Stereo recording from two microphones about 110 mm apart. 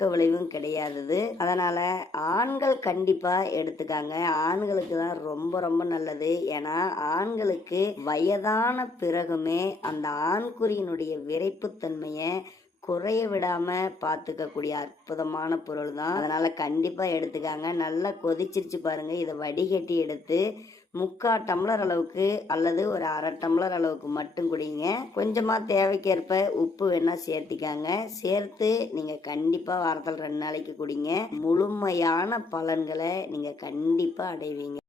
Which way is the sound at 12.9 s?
30° left (ahead or behind).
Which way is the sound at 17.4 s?
30° left (ahead or behind).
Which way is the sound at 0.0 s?
30° left (ahead or behind).